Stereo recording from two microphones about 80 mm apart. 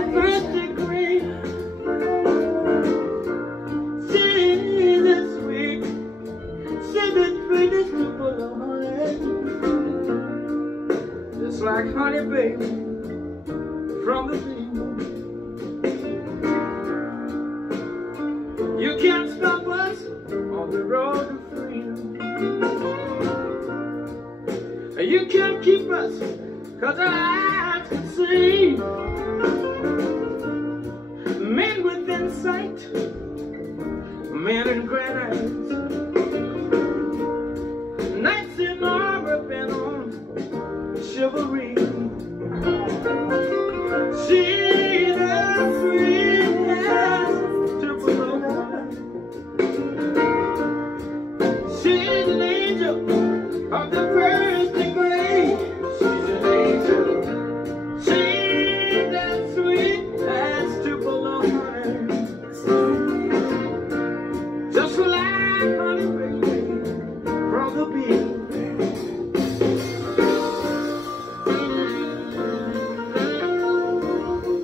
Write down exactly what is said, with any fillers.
First degree. See this week. Seven pretty people on honey. Just like honey, baby, from the bee. You can't stop us on the road to freedom. You can't keep us, cause our eyes can see. Men within sight, men in granite, knights in armor bent on chivalry. See the sweetness to below. She's an angel of the first degree. She's an angel. She's as sweet as to below honey. Just like honey, baby, from the bee.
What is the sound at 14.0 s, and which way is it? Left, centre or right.
Music, right.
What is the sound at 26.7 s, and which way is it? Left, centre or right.
Music, right.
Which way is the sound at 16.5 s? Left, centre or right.
Right.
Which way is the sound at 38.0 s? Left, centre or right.
Right.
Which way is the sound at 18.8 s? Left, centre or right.
Right.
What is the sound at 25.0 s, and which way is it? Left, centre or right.
Speech, right.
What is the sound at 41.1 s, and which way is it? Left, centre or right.
Music, right.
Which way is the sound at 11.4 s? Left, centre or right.
Right.